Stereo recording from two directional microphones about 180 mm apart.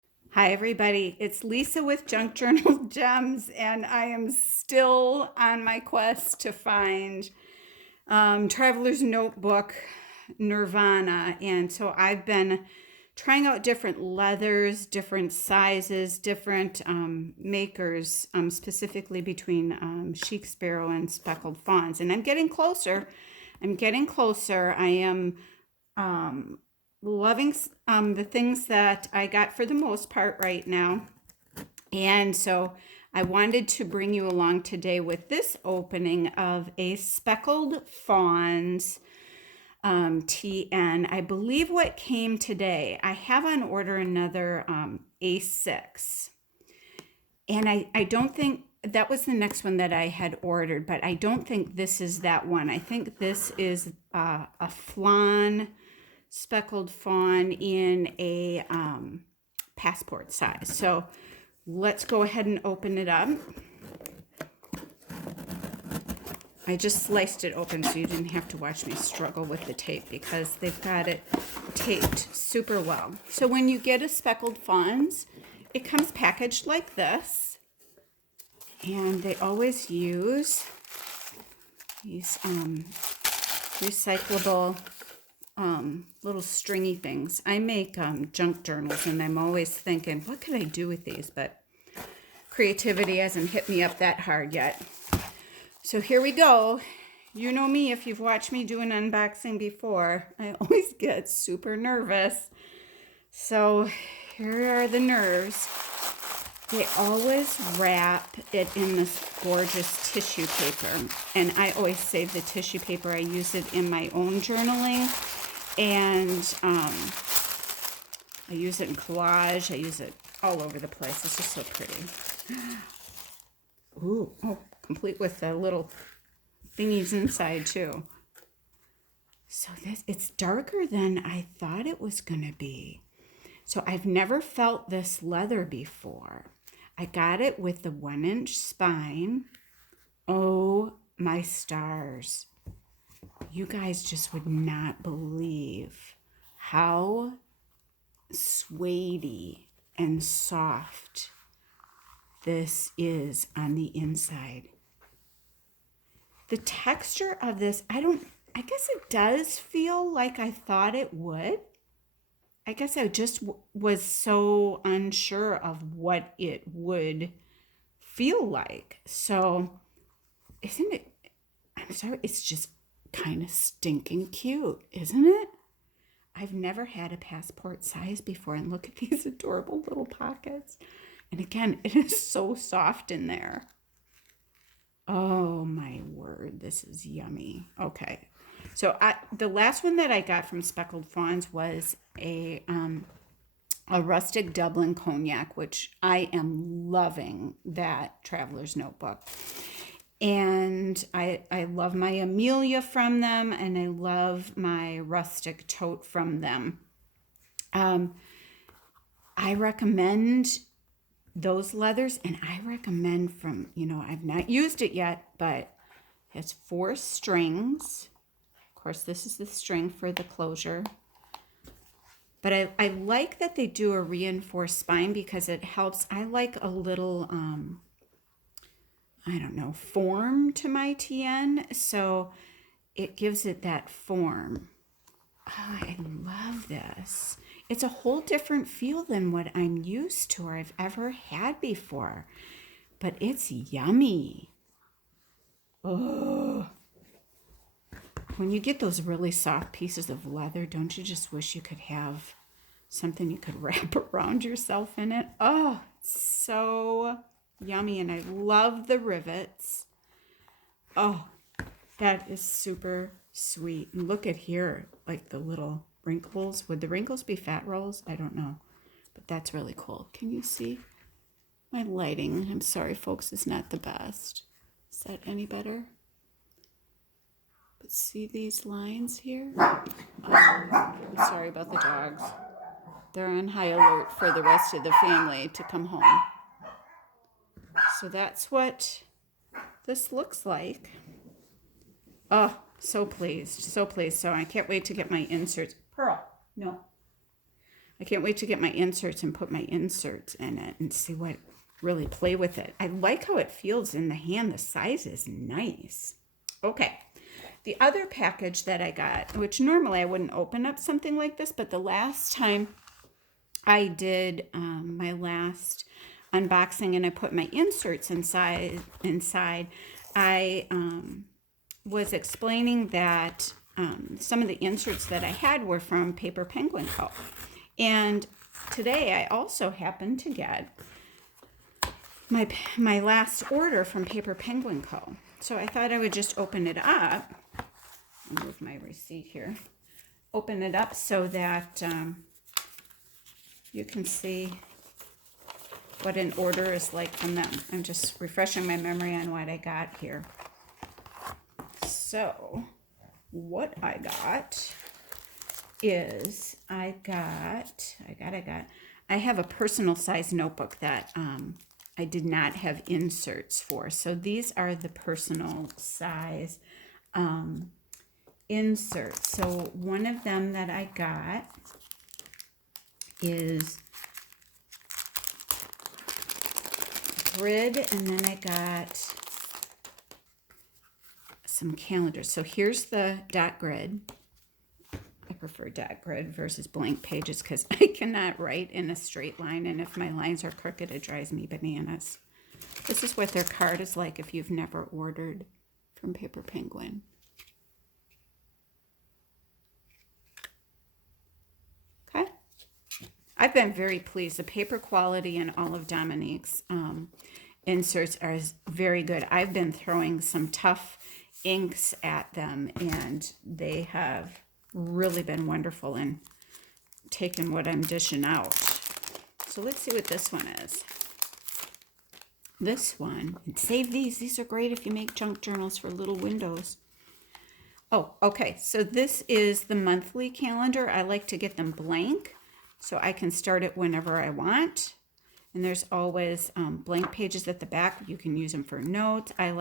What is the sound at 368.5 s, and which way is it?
Speech, 50° right (ahead or behind).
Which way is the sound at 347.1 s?
40° right (ahead or behind).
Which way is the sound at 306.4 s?
50° right (ahead or behind).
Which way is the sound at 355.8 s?
50° right (ahead or behind).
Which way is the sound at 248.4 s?
40° right (ahead or behind).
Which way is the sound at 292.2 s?
45° right (ahead or behind).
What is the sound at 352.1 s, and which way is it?
Speech, 45° right (ahead or behind).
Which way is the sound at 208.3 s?
45° right (ahead or behind).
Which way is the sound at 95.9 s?
50° right (ahead or behind).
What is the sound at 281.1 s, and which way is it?
Speech, 35° right (ahead or behind).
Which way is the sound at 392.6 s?
15° right (ahead or behind).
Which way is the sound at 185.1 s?
45° right (ahead or behind).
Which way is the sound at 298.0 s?
45° right (ahead or behind).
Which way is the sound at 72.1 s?
50° right (ahead or behind).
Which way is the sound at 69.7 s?
45° right (ahead or behind).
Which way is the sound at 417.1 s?
40° right (ahead or behind).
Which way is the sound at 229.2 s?
45° right (ahead or behind).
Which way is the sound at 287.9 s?
35° right (ahead or behind).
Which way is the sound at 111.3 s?
45° right (ahead or behind).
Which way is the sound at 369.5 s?
45° right (ahead or behind).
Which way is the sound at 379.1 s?
30° right (ahead or behind).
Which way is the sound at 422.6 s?
45° right (ahead or behind).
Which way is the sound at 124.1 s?
45° right (ahead or behind).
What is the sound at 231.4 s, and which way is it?
Speech, 45° right (ahead or behind).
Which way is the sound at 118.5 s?
40° right (ahead or behind).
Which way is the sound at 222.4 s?
45° right (ahead or behind).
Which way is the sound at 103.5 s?
45° right (ahead or behind).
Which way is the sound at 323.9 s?
40° right (ahead or behind).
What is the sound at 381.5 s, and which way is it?
Speech, 45° right (ahead or behind).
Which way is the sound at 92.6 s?
55° right (ahead or behind).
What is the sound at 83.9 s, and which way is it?
Speech, 45° right (ahead or behind).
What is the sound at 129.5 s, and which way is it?
A woman's voice, 45° right (ahead or behind).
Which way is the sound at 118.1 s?
45° right (ahead or behind).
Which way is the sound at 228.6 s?
45° right (ahead or behind).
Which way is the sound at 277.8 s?
35° right (ahead or behind).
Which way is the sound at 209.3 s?
45° right (ahead or behind).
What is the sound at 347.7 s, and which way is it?
Speech, 50° right (ahead or behind).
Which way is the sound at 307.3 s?
50° right (ahead or behind).